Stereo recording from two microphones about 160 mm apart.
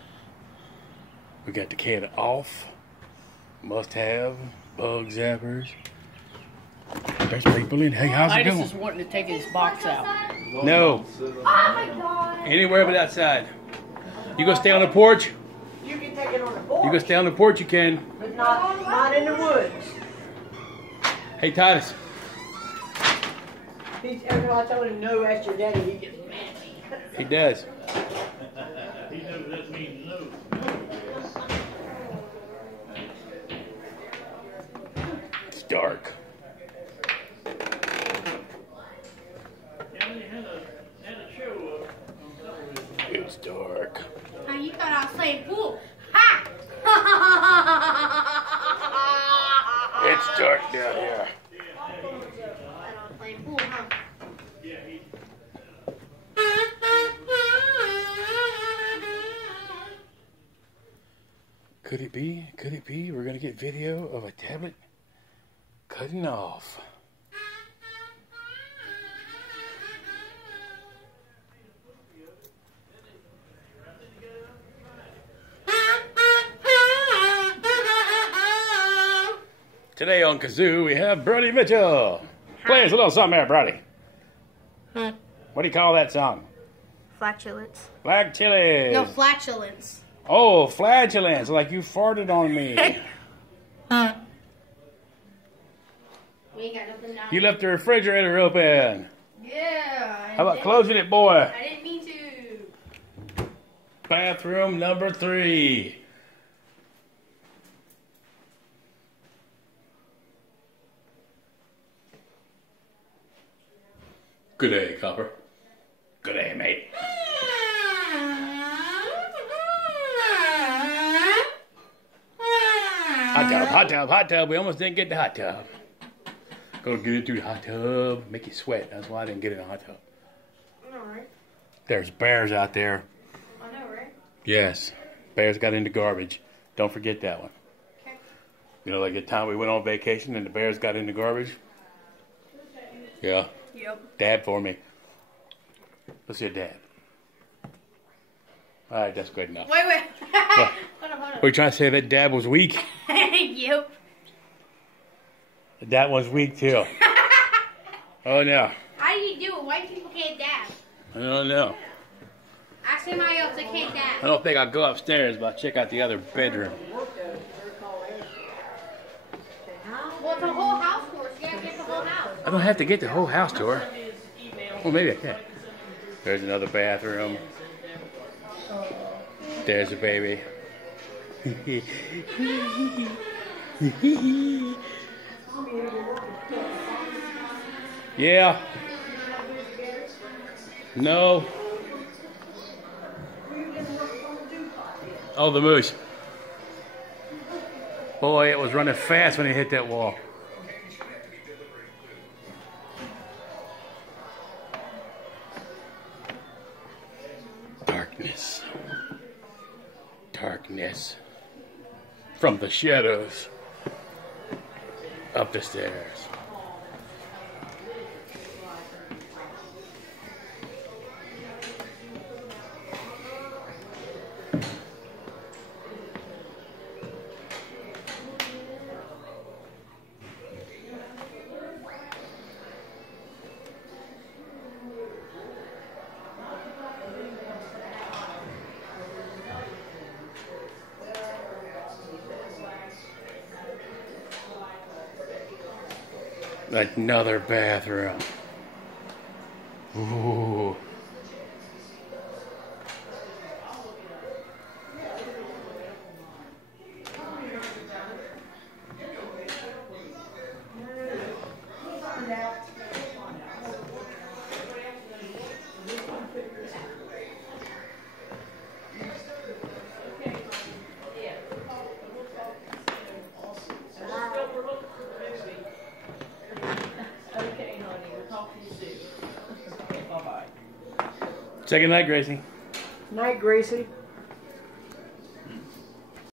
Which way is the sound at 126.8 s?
20° left (ahead or behind).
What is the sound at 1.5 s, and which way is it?
Speech, 25° left (ahead or behind).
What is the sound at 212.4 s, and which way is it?
Speech, 25° left (ahead or behind).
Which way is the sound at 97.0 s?
25° left (ahead or behind).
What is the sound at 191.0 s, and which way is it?
A man's voice, 30° left (ahead or behind).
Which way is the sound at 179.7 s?
25° left (ahead or behind).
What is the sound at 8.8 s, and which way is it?
Speech, 5° right (ahead or behind).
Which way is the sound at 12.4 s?
25° left (ahead or behind).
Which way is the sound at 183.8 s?
20° left (ahead or behind).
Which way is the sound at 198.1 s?
15° left (ahead or behind).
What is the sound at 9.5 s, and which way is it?
A woman's voice, 20° right (ahead or behind).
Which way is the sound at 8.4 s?
10° left (ahead or behind).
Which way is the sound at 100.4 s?
20° left (ahead or behind).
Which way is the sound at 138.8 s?
15° left (ahead or behind).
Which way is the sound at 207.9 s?
20° left (ahead or behind).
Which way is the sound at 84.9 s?
Centre (ahead or behind).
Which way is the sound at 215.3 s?
25° left (ahead or behind).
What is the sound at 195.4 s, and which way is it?
Speech, 30° left (ahead or behind).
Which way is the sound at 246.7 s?
20° left (ahead or behind).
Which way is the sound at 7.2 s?
20° left (ahead or behind).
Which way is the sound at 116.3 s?
20° left (ahead or behind).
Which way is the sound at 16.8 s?
20° left (ahead or behind).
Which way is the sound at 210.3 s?
25° left (ahead or behind).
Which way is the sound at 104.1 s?
15° left (ahead or behind).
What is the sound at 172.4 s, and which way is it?
Speech, 25° left (ahead or behind).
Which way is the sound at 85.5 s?
20° left (ahead or behind).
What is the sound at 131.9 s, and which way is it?
Speech, 20° left (ahead or behind).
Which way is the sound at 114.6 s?
30° left (ahead or behind).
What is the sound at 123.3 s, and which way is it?
Speech, 25° left (ahead or behind).